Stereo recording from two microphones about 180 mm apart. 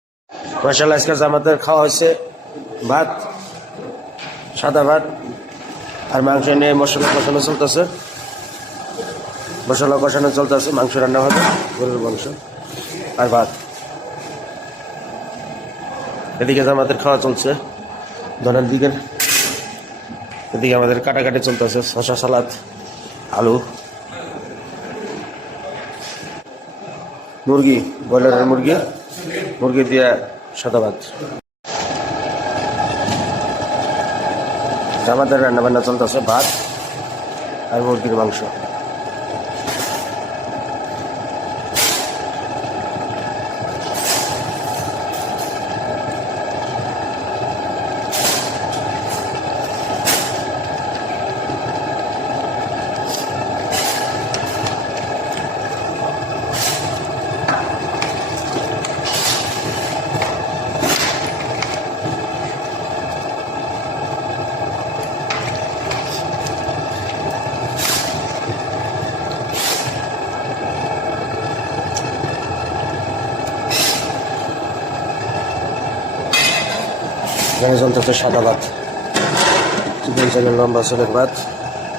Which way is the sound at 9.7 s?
20° right (ahead or behind).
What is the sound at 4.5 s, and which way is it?
A man's voice, 10° right (ahead or behind).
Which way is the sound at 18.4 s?
20° right (ahead or behind).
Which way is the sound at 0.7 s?
5° right (ahead or behind).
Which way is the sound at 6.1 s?
25° right (ahead or behind).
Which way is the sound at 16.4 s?
10° right (ahead or behind).